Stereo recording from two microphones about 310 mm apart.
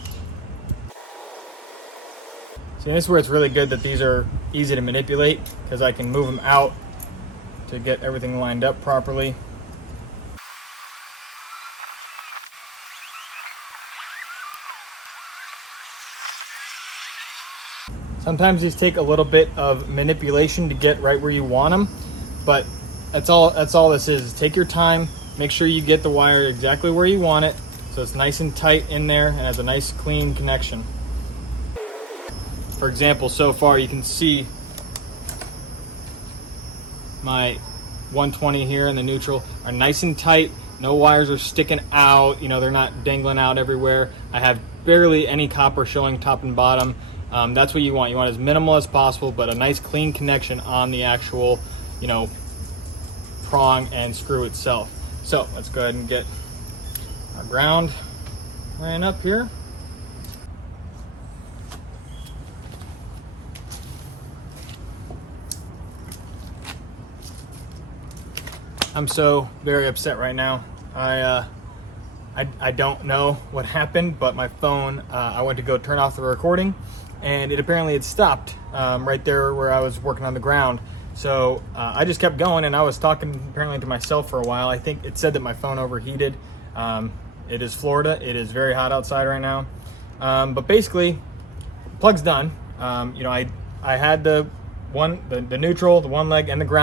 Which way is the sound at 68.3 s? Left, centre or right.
Centre.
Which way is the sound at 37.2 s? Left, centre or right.
Centre.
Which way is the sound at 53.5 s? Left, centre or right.
Centre.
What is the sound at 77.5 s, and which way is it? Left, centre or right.
Speech, centre.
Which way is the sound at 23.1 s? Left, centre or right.
Centre.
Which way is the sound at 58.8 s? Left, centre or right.
Centre.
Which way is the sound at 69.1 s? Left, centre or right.
Centre.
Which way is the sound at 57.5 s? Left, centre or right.
Centre.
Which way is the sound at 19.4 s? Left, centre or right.
Centre.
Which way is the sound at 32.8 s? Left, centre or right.
Centre.